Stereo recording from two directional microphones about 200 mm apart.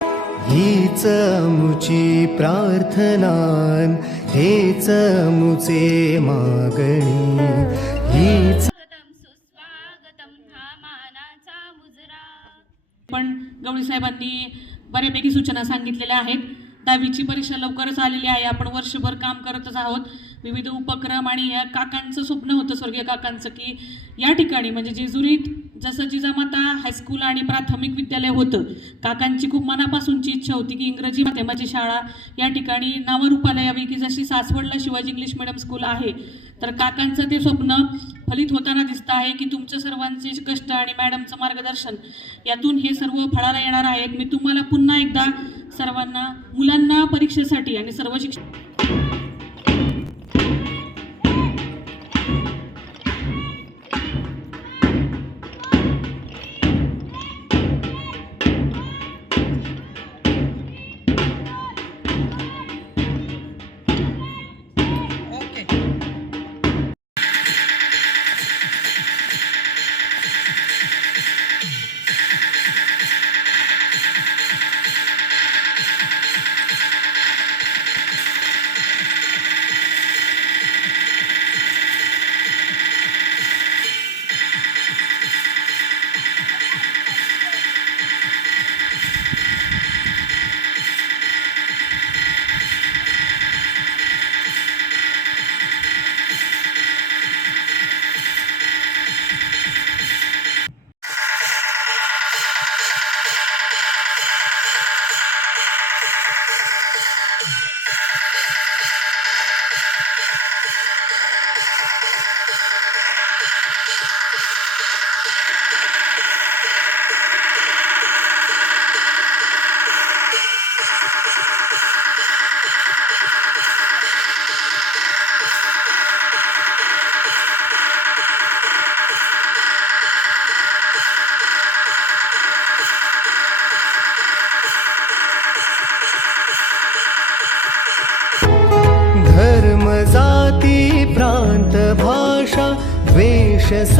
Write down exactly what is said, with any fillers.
हीच मुची प्रार्थनान हेच मुचे मागणी हीच सुस्वागतम हा मानाचा मुजरा. पण गवळी साहेबांनी बऱ्यापैकी सूचना सांगितलेल्या आहेत. दहावीची परीक्षा लवकरच आलेली आहे. आपण वर्षभर काम करतच आहोत. विविध उपक्रम आणि या काकांचं स्वप्न होतं स्वर्गीय काकांचं की या ठिकाणी म्हणजे जेजुरीत जसं जिजामाता हायस्कूल आणि प्राथमिक विद्यालय होतं, काकांची खूप मनापासूनची इच्छा होती की इंग्रजी माध्यमाची शाळा या ठिकाणी नावारूपाला यावी, की जशी सासवडला शिवाजी इंग्लिश मिडियम स्कूल आहे. तर काकांचं ते स्वप्न फलित होताना दिसतं आहे की तुमचं सर्वांचे कष्ट आणि मॅडमचं मार्गदर्शन यातून हे सर्व फळाला येणार आहेत. मी तुम्हाला पुन्हा एकदा सर्वांना मुलांना परीक्षेसाठी आणि सर्व शिक्षण जाती प्रांत भाषा द्वेष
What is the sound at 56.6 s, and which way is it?
Thump, 25° left (ahead or behind).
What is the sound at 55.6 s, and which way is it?
Music, 25° left (ahead or behind).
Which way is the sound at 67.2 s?
60° left (ahead or behind).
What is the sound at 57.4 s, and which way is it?
Music, 30° left (ahead or behind).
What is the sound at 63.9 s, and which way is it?
Music, 30° left (ahead or behind).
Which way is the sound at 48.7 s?
30° left (ahead or behind).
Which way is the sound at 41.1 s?
30° right (ahead or behind).